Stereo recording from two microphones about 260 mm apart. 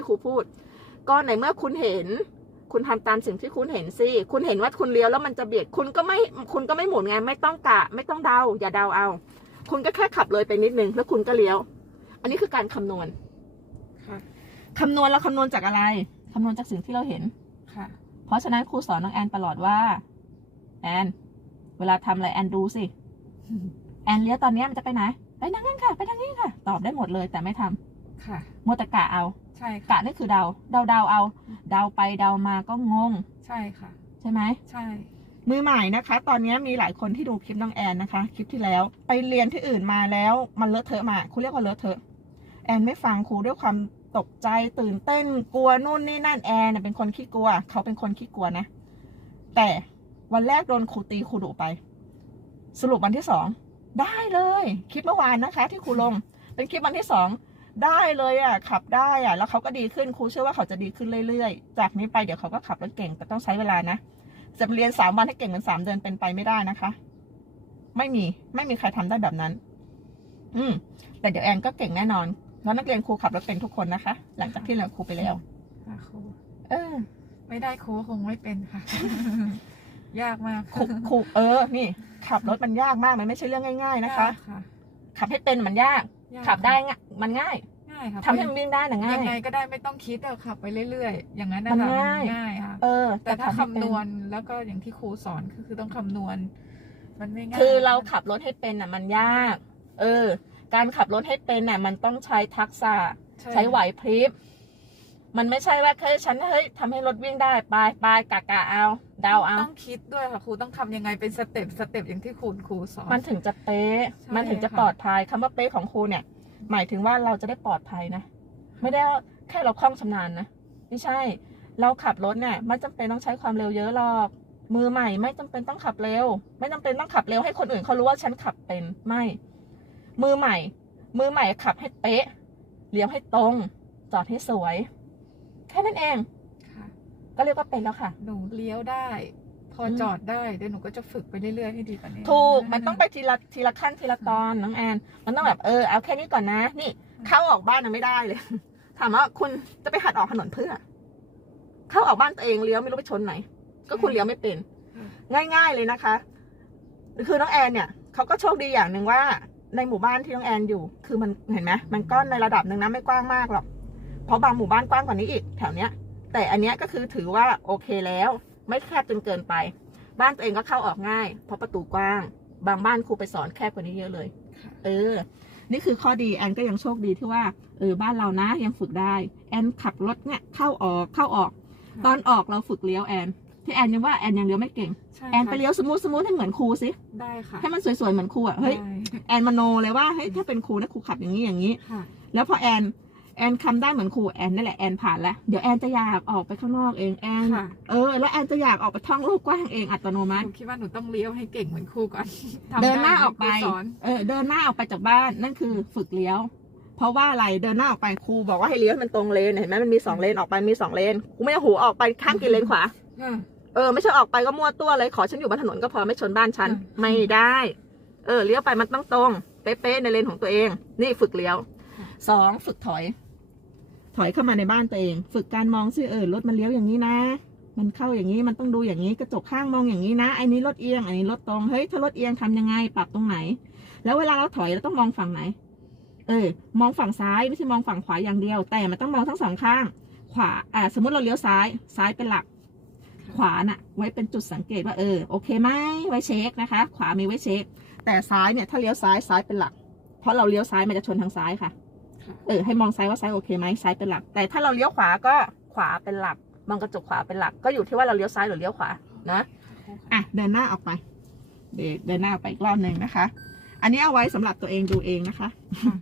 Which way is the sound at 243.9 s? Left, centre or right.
Right.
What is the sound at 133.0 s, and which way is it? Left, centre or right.
Speech, right.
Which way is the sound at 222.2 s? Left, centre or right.
Right.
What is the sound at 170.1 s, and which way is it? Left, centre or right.
A woman's voice, centre.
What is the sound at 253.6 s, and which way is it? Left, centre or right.
Speech, right.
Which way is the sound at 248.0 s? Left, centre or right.
Right.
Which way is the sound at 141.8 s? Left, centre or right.
Right.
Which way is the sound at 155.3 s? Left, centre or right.
Centre.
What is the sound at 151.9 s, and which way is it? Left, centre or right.
A woman's voice, centre.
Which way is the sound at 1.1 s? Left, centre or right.
Centre.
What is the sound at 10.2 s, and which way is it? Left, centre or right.
Speech, centre.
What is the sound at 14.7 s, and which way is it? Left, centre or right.
A woman's voice, right.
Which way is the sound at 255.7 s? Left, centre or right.
Centre.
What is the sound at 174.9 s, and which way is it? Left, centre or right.
Speech, right.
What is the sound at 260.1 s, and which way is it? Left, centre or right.
Speech, right.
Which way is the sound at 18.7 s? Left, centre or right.
Right.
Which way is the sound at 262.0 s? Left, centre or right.
Right.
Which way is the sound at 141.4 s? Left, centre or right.
Centre.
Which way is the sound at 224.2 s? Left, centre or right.
Right.